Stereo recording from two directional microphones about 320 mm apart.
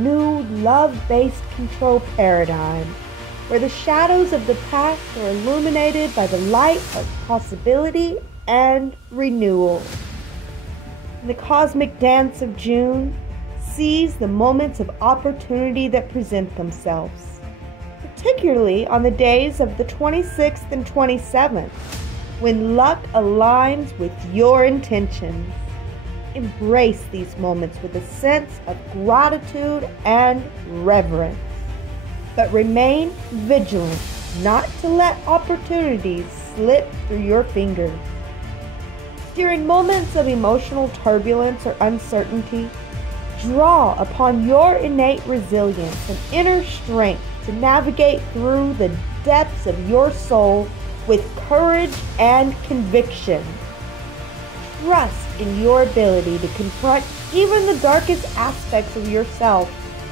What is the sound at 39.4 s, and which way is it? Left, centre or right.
A woman's voice, centre.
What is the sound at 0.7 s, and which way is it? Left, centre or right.
A woman's voice, centre.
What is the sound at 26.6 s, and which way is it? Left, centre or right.
A woman's voice, right.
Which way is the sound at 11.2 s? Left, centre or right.
Right.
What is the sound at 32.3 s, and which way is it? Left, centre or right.
A woman's voice, right.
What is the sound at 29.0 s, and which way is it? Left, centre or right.
A woman's voice, centre.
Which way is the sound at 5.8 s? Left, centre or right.
Centre.